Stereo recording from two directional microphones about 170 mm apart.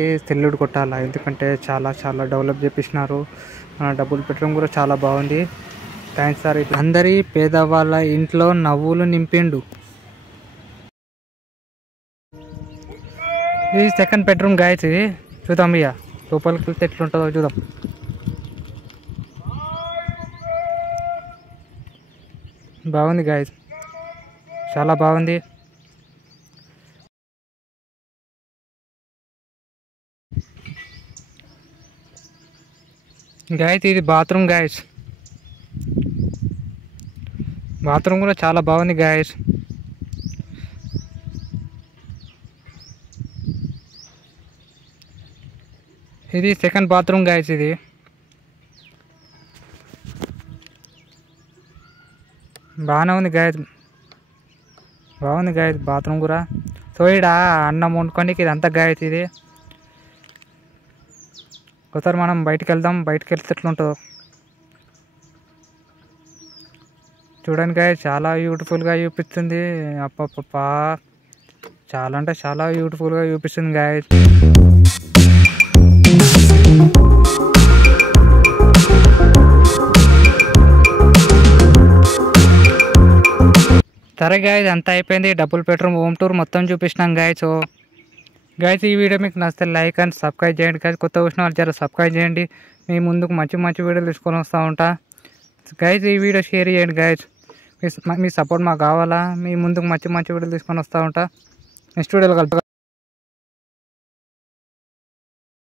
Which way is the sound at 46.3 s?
10° right (ahead or behind).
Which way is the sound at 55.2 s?
15° right (ahead or behind).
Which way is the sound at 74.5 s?
Centre (ahead or behind).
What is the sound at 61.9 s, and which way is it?
Speech, 10° right (ahead or behind).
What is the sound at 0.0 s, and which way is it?
Speech, 15° right (ahead or behind).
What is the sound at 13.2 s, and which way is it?
Sheep, 45° right (ahead or behind).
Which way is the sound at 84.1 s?
5° right (ahead or behind).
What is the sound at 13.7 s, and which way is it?
Speech, 15° right (ahead or behind).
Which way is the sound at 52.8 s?
10° right (ahead or behind).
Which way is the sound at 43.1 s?
10° left (ahead or behind).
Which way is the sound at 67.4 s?
10° right (ahead or behind).